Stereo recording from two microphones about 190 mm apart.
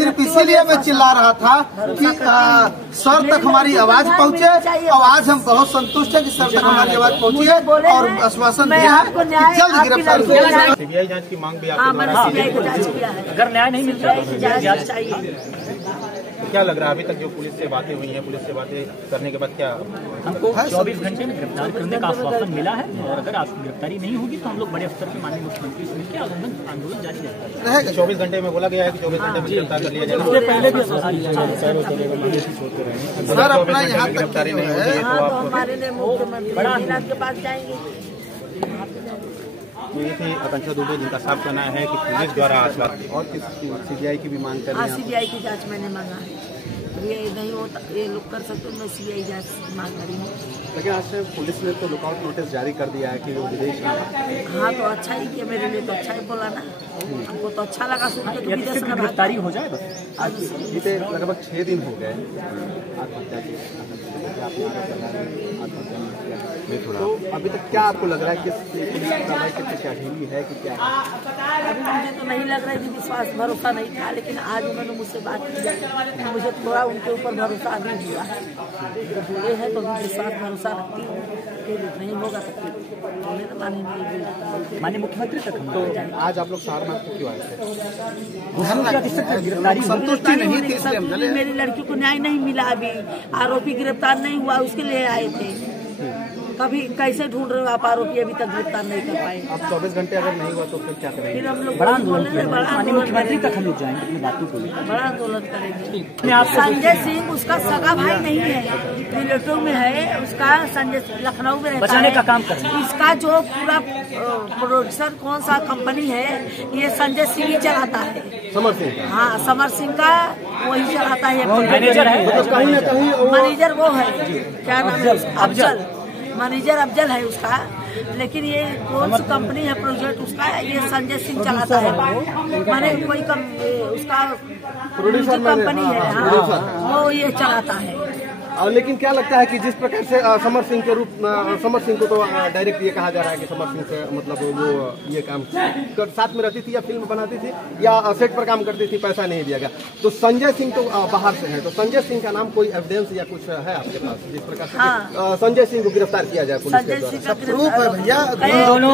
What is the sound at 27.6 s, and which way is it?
Speech, 20° right (ahead or behind).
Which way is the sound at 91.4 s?
5° left (ahead or behind).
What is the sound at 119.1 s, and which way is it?
Speech, centre (ahead or behind).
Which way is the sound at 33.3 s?
10° right (ahead or behind).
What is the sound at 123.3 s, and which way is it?
Speech, centre (ahead or behind).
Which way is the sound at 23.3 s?
5° left (ahead or behind).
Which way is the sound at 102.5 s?
5° left (ahead or behind).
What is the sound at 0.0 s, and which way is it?
A man's voice, 20° right (ahead or behind).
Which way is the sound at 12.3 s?
Centre (ahead or behind).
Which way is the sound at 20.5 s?
20° right (ahead or behind).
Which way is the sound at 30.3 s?
20° left (ahead or behind).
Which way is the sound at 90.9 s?
10° right (ahead or behind).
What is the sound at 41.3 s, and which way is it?
Speech, 25° right (ahead or behind).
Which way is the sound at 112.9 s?
Centre (ahead or behind).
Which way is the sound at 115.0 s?
Centre (ahead or behind).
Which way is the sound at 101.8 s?
15° left (ahead or behind).